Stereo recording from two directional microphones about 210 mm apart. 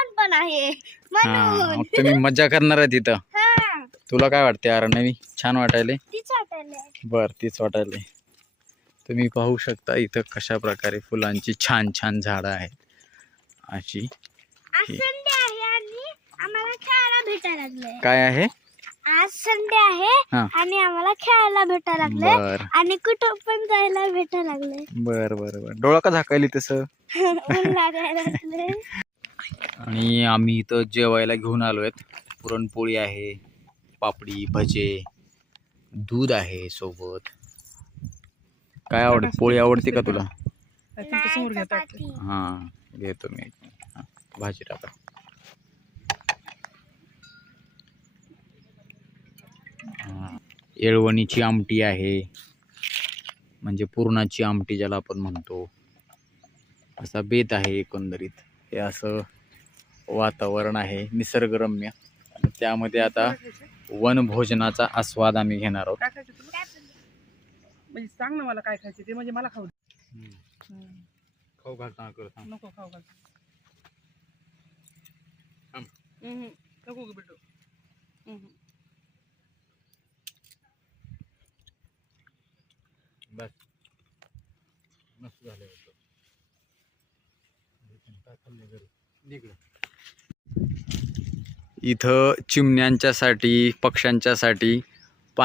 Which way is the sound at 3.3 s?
30° right (ahead or behind).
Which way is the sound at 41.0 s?
10° right (ahead or behind).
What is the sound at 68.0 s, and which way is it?
Speech, 50° right (ahead or behind).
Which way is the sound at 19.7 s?
25° right (ahead or behind).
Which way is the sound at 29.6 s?
30° right (ahead or behind).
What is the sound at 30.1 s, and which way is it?
Speech, 5° right (ahead or behind).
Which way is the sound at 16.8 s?
45° right (ahead or behind).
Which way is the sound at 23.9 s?
25° right (ahead or behind).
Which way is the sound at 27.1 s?
30° right (ahead or behind).